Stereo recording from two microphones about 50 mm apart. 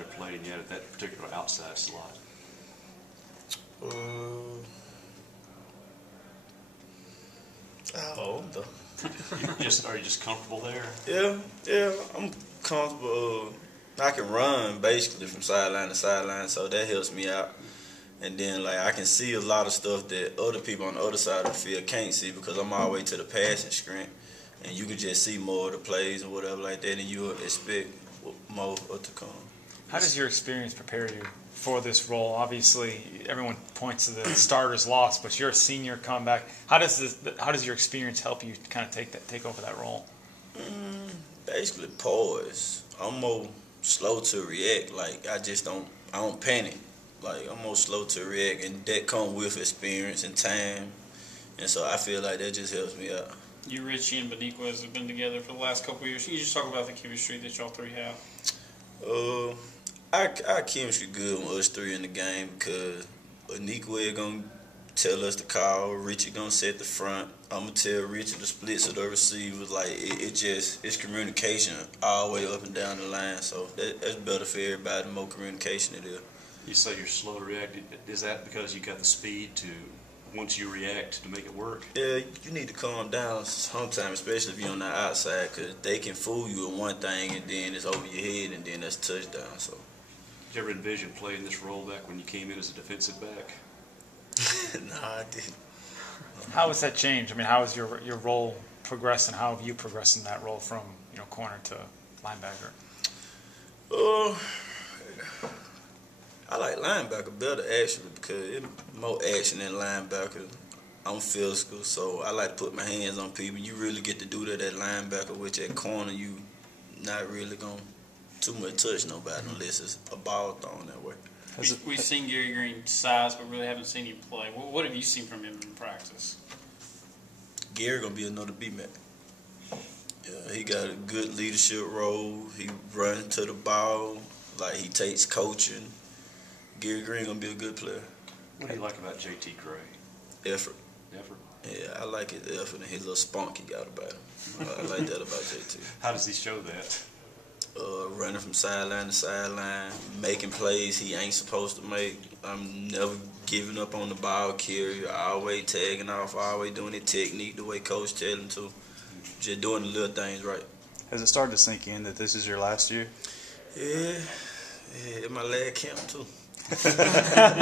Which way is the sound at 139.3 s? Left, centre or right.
Right.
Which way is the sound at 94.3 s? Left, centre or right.
Centre.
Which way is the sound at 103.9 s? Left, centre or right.
Centre.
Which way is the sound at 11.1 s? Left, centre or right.
Centre.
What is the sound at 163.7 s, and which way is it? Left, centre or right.
Speech, centre.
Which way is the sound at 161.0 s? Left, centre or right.
Left.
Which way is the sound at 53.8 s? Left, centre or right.
Left.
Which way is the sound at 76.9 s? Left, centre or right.
Right.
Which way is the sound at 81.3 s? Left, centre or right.
Centre.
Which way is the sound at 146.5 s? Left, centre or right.
Right.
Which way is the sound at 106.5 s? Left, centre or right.
Centre.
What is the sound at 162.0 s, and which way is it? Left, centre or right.
Speech, left.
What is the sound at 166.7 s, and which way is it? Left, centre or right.
Speech, left.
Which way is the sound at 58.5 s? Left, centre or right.
Centre.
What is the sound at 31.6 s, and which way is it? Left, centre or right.
Speech, left.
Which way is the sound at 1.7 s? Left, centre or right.
Right.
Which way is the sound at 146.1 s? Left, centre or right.
Right.